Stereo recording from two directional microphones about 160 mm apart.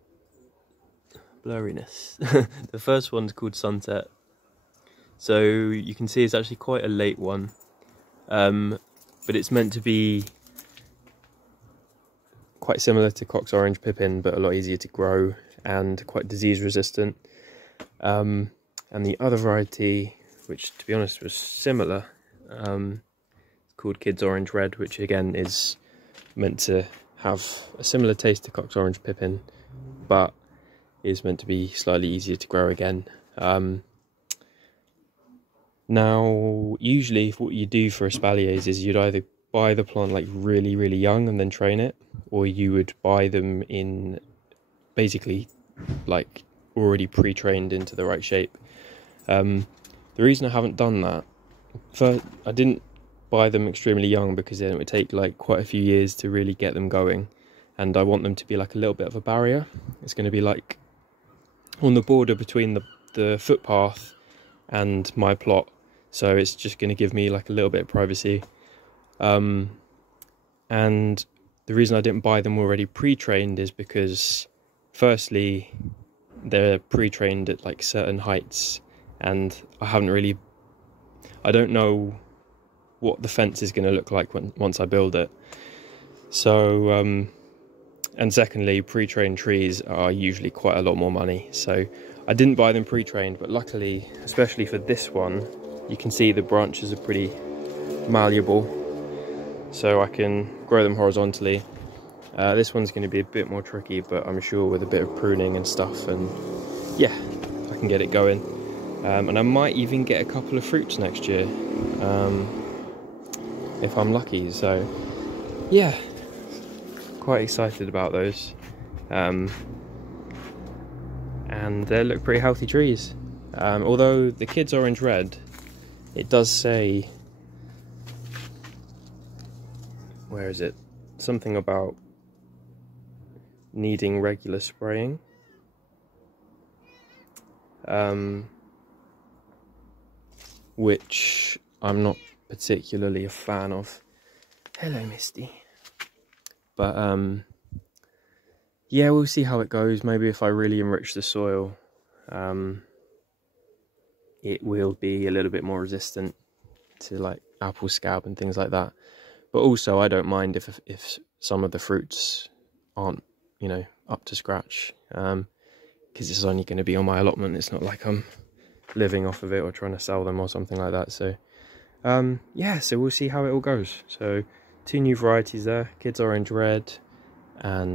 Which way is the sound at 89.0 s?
50° right (ahead or behind).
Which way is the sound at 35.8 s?
35° right (ahead or behind).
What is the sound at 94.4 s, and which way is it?
Speech, 15° right (ahead or behind).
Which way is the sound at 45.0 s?
40° right (ahead or behind).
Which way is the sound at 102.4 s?
25° right (ahead or behind).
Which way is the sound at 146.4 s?
30° right (ahead or behind).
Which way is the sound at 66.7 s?
45° right (ahead or behind).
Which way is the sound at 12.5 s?
20° right (ahead or behind).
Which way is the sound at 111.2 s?
35° right (ahead or behind).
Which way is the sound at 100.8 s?
25° right (ahead or behind).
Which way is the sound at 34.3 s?
40° right (ahead or behind).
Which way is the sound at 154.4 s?
15° right (ahead or behind).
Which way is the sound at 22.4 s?
5° right (ahead or behind).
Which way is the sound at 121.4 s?
Centre (ahead or behind).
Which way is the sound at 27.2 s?
30° right (ahead or behind).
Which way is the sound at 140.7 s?
30° right (ahead or behind).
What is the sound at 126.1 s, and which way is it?
Speech, 25° right (ahead or behind).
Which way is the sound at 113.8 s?
30° right (ahead or behind).